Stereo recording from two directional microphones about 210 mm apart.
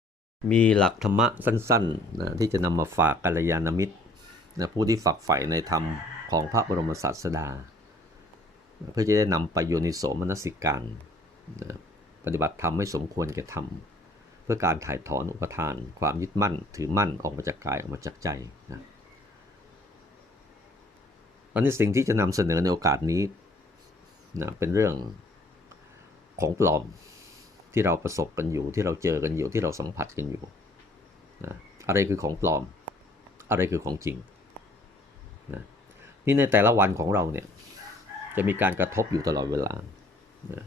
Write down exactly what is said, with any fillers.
มีหลักธรรมะสั้นๆนะที่จะนำมาฝากกัลยาณมิตรนะผู้ที่ฝักใฝ่ในธรรมของพระบรมศาสดาเพื่อจะได้นำไปโยนิโสมนสิการนะปฏิบัติธรรมให้สมควรแก่ธรรมเพื่อการถ่ายถอนอุปทานความยึดมั่นถือมั่นออกมาจากกายออกมาจากใจนะวันนี้สิ่งที่จะนำเสนอในโอกาสนี้นะเป็นเรื่องของปลอมที่เราประสบกันอยู่ที่เราเจอกันอยู่ที่เราสัมผัสกันอยู่นะอะไรคือของปลอมอะไรคือของจริงนะนี่ในแต่ละวันของเราเนี่ยจะมีการกระทบอยู่ตลอดเวลานะ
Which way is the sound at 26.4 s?
15° right (ahead or behind).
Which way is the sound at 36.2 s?
10° right (ahead or behind).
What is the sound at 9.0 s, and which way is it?
Speech, 15° right (ahead or behind).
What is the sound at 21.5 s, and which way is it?
Speech, 10° right (ahead or behind).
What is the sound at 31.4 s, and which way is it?
Speech, 15° right (ahead or behind).